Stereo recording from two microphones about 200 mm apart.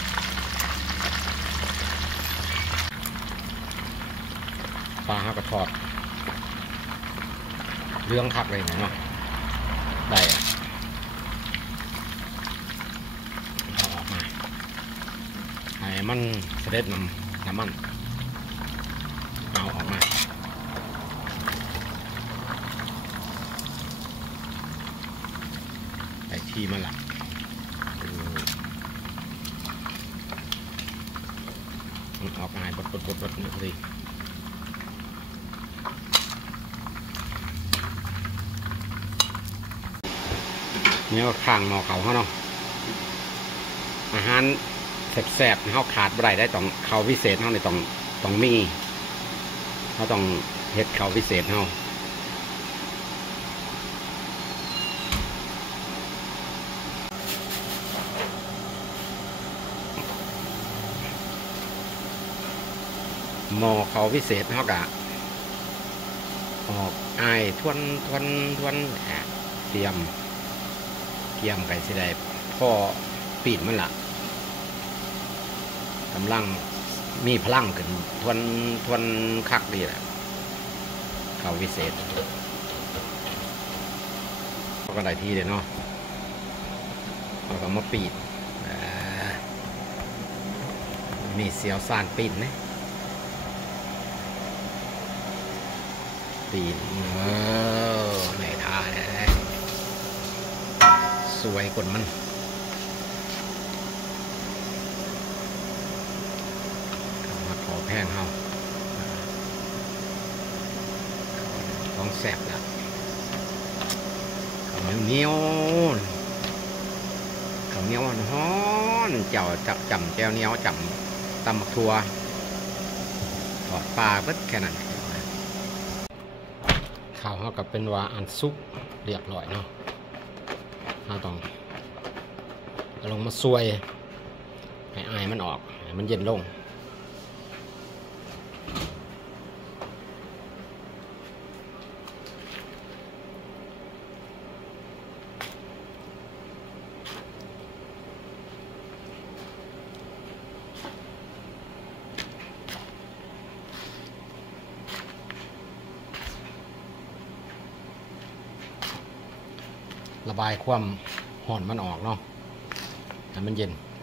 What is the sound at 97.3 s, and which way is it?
Chainsaw, 10° left (ahead or behind).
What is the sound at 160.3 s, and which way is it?
Speech, centre (ahead or behind).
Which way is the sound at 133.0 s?
5° left (ahead or behind).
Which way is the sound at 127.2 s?
5° left (ahead or behind).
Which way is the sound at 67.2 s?
5° left (ahead or behind).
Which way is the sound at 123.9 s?
Centre (ahead or behind).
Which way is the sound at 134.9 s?
Centre (ahead or behind).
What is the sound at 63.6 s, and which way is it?
Speech, 5° left (ahead or behind).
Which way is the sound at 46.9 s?
5° left (ahead or behind).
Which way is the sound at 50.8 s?
5° left (ahead or behind).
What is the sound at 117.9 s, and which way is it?
Speech, 5° left (ahead or behind).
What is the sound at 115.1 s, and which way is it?
Mantra, 5° left (ahead or behind).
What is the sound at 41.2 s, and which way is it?
Speech, 5° left (ahead or behind).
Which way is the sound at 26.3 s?
5° left (ahead or behind).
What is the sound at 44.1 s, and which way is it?
Speech, 10° left (ahead or behind).